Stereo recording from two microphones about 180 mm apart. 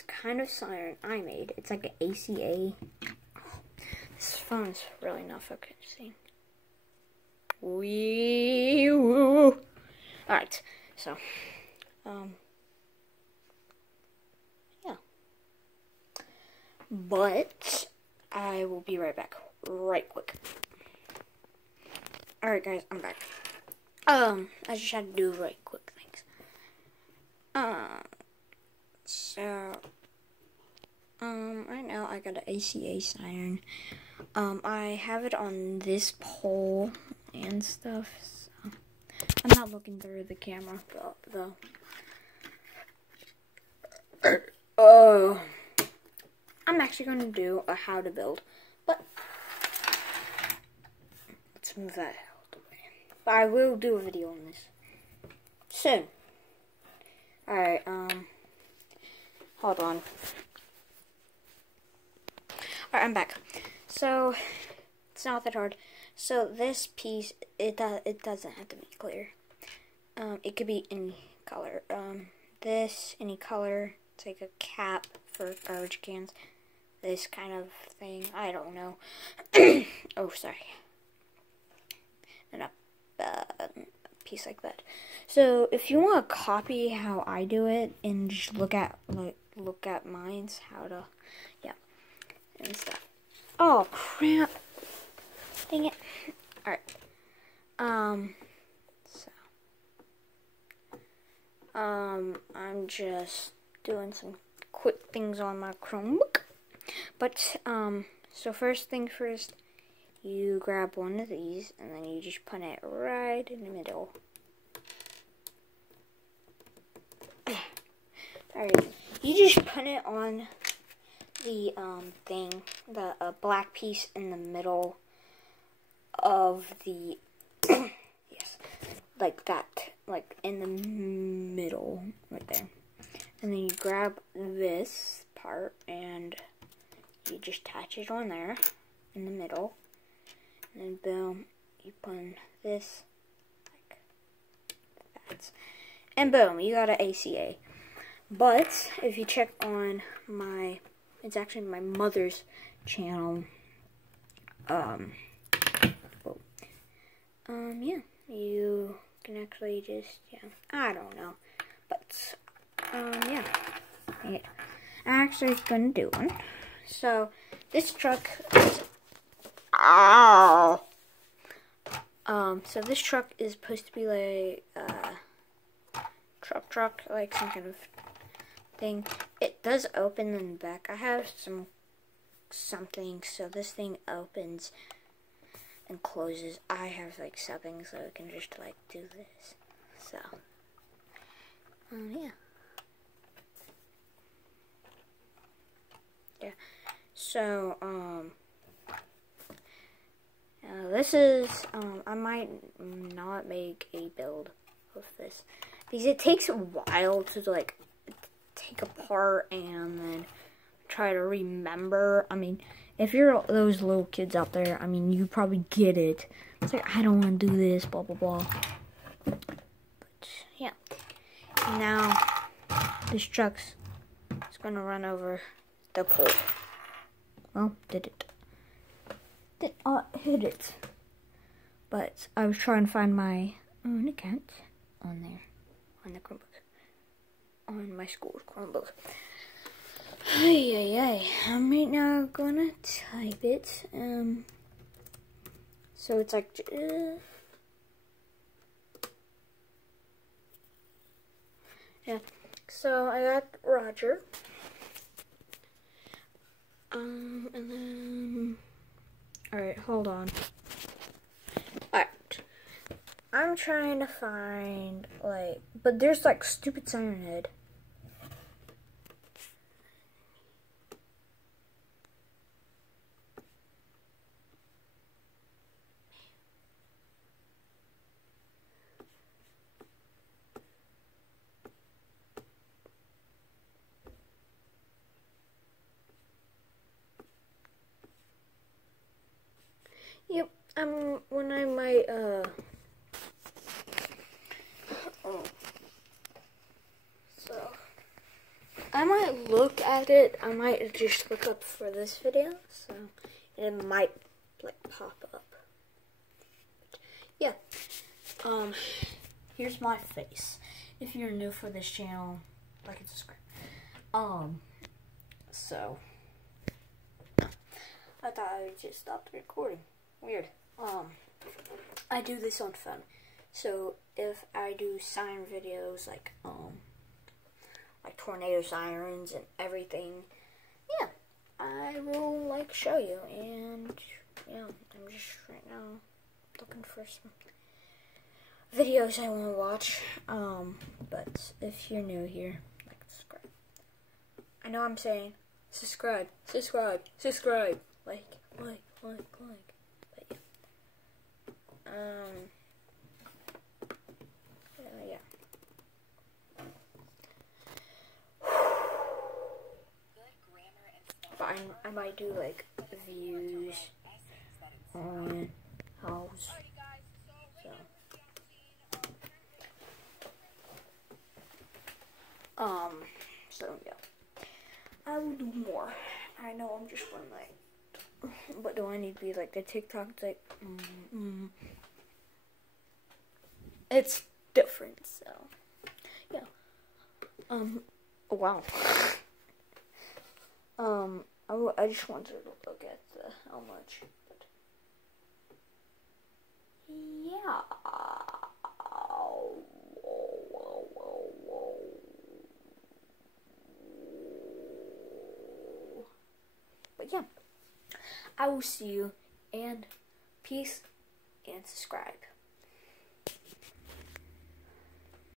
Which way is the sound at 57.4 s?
15° left (ahead or behind).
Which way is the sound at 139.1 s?
10° left (ahead or behind).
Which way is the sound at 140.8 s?
10° left (ahead or behind).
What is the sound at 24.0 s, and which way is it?
A woman's voice, centre (ahead or behind).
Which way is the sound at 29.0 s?
5° right (ahead or behind).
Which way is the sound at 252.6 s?
15° right (ahead or behind).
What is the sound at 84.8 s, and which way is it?
Speech, 15° left (ahead or behind).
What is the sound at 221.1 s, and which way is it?
Typing, centre (ahead or behind).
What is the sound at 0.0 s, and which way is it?
Speech, 10° left (ahead or behind).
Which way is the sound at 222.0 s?
15° right (ahead or behind).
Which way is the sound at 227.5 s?
Centre (ahead or behind).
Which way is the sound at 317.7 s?
5° left (ahead or behind).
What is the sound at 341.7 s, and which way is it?
Speech, 15° left (ahead or behind).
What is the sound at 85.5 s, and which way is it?
A woman's voice, 10° right (ahead or behind).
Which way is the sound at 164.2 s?
15° left (ahead or behind).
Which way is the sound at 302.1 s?
15° right (ahead or behind).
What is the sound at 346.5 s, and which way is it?
Speech, 25° left (ahead or behind).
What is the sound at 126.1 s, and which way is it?
Speech, 5° right (ahead or behind).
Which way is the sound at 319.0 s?
10° left (ahead or behind).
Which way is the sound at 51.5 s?
15° left (ahead or behind).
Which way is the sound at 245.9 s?
15° left (ahead or behind).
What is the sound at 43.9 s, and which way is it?
Burping, 20° left (ahead or behind).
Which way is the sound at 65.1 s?
Centre (ahead or behind).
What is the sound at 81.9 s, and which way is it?
Whispering, centre (ahead or behind).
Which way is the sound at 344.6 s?
15° left (ahead or behind).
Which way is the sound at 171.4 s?
Centre (ahead or behind).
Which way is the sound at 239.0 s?
10° right (ahead or behind).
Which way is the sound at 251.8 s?
5° right (ahead or behind).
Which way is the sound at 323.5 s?
15° left (ahead or behind).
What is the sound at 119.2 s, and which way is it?
Speech, 20° right (ahead or behind).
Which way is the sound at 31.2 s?
5° right (ahead or behind).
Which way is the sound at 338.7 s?
15° left (ahead or behind).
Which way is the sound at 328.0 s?
10° left (ahead or behind).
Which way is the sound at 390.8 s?
20° left (ahead or behind).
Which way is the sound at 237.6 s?
5° right (ahead or behind).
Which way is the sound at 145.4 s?
10° left (ahead or behind).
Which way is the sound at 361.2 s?
5° left (ahead or behind).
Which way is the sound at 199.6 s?
Centre (ahead or behind).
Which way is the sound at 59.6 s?
15° left (ahead or behind).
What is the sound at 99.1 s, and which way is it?
Whispering, centre (ahead or behind).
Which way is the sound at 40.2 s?
5° left (ahead or behind).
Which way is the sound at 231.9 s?
Centre (ahead or behind).